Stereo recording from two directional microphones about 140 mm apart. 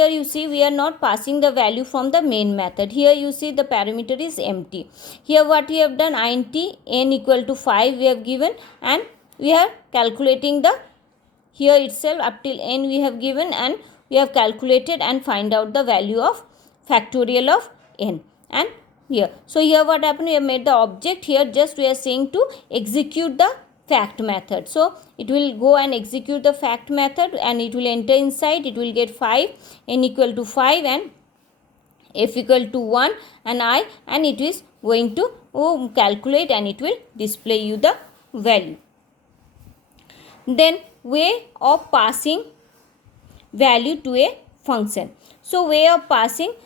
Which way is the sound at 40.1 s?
45° left (ahead or behind).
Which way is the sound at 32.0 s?
40° left (ahead or behind).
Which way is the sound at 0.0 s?
35° left (ahead or behind).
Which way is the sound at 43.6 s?
45° left (ahead or behind).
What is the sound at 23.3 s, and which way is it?
A woman's voice, 35° left (ahead or behind).